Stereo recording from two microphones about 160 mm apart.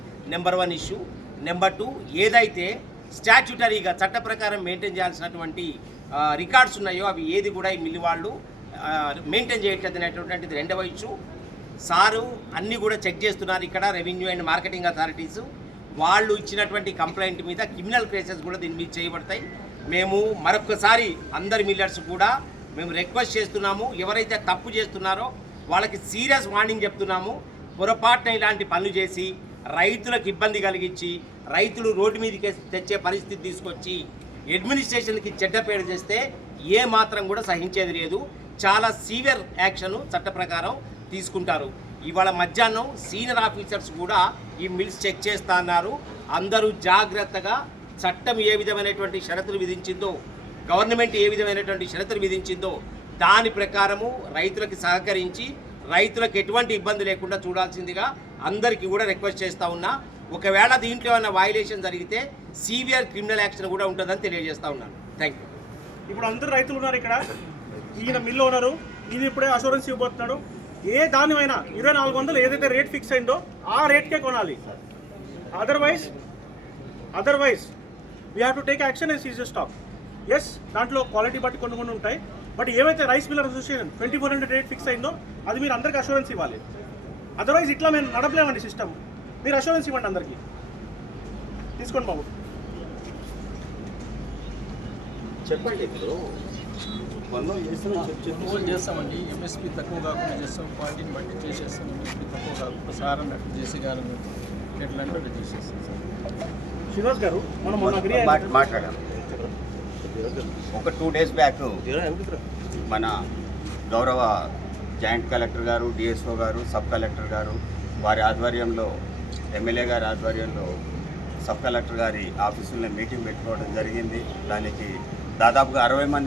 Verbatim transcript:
Number one issue. Number two, ఏదైతే స్టాట్యూటరీగా చట్ట ప్రకారం మెయింటైన్ చేయాల్సినటువంటి రికార్డ్స్ ఉన్నాయో అవి ఏది కూడా ఈ మిల్లు వాళ్ళు మెయింటైన్ చేయట్లేదు అనేటువంటిది రెండవ ఇష్యూ. సారు అన్నీ కూడా చెక్ చేస్తున్నారు ఇక్కడ రెవెన్యూ అండ్ మార్కెటింగ్ అథారిటీస్. వాళ్ళు ఇచ్చినటువంటి కంప్లైంట్ మీద క్రిమినల్ కేసెస్ కూడా దీని మీద చేయబడతాయి. మేము మరొకసారి అందరి మిల్లర్స్ కూడా మేము రిక్వెస్ట్ చేస్తున్నాము, ఎవరైతే తప్పు చేస్తున్నారో వాళ్ళకి సీరియస్ వార్నింగ్ చెప్తున్నాము. పొరపాటున ఇలాంటి పనులు చేసి రైతులకు ఇబ్బంది కలిగించి రైతులు రోడ్డు మీదకి తెచ్చే పరిస్థితి తీసుకొచ్చి అడ్మినిస్ట్రేషన్కి చెడ్డ పేరు చేస్తే ఏ మాత్రం కూడా సహించేది లేదు. చాలా సీవియర్ యాక్షన్ చట్ట ప్రకారం తీసుకుంటారు. ఇవాళ మధ్యాహ్నం సీనియర్ ఆఫీసర్స్ కూడా ఈ మిల్స్ చెక్ చేస్తా అన్నారు. అందరూ జాగ్రత్తగా చట్టం ఏ విధమైనటువంటి షరతులు విధించిందో, గవర్నమెంట్ ఏ విధమైనటువంటి షరతులు విధించిందో దాని ప్రకారము రైతులకు సహకరించి రైతులకు ఎటువంటి ఇబ్బంది లేకుండా చూడాల్సిందిగా అందరికీ కూడా రిక్వెస్ట్ చేస్తూ ఉన్నా. ఒకవేళ దీంట్లో ఏమైనా వయలేషన్ జరిగితే సీవియర్ క్రిమినల్ యాక్షన్ కూడా ఉంటుందని తెలియజేస్తూ ఉన్నాను. Thank you. ఇప్పుడు అందరు రైతులు ఉన్నారు ఇక్కడ, ఈయన మిల్లు ఓనరు, ఈయన ఇప్పుడే అష్యూరెన్స్ ఇవ్వబోతున్నాడు. ఏ దానివైనా ఇరవై నాలుగు వందలు ఏదైతే రేట్ ఫిక్స్ అయిందో ఆ రేట్కే కొనాలి. Otherwise otherwise we have to take action and seize the stock. Yes, దాంట్లో క్వాలిటీ బట్టి కొన్ని కొన్ని ఉంటాయి. బట్ ఏవైతే rice Miller association twenty four hundred rate fix అయిందో అది మీరు అందరికీ అష్యూరెన్స్ ఇవ్వాలి. అదర్వైజ్ ఇట్లా మేము నడపలేమండి సిస్టమ్. మీరు అష్యూరెన్స్ ఇవ్వండి అందరికీ. తీసుకోండి బాబు, చెప్పండి. ఇప్పుడు కొనుగోలు చేస్తామండి, ఎంఎస్పీ తక్కువ కాకుండా చేస్తాం, క్వాలిటీని బట్టి చేసేస్తాం. ఎంఎస్పీ తక్కువ కాకుండా సార్ అన్నట్టు జేసీ గారు ఎట్లా అంటే అట్లా చేసేస్తాం. శ్రీనివాస్ గారు, మనం మాట్లాడాం ఒక టూ డేస్ బ్యాక్ మన గౌరవ జాయింట్ కలెక్టర్ గారు, డిఎస్ఓ గారు, సబ్ కలెక్టర్ గారు వారి ఆధ్వర్యంలో, ఎమ్మెల్యే గారి ఆధ్వర్యంలో సబ్ కలెక్టర్ గారి ఆఫీసులో మీటింగ్ పెట్టుకోవడం జరిగింది. దానికి దాదాపుగా అరవై మంది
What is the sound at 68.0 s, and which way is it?
A man's voice, 25° left (ahead or behind).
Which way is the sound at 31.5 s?
15° left (ahead or behind).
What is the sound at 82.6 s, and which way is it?
Speech, 20° left (ahead or behind).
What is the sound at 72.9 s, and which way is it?
A man's voice, 5° right (ahead or behind).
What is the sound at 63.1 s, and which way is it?
A man's voice, 5° left (ahead or behind).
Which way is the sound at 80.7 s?
15° left (ahead or behind).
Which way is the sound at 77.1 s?
5° right (ahead or behind).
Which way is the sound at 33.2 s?
40° left (ahead or behind).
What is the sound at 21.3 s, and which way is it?
A man's voice, 5° left (ahead or behind).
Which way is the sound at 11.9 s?
Centre (ahead or behind).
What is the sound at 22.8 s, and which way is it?
A man's voice, centre (ahead or behind).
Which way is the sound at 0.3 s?
5° right (ahead or behind).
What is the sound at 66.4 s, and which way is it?
Speech, 25° left (ahead or behind).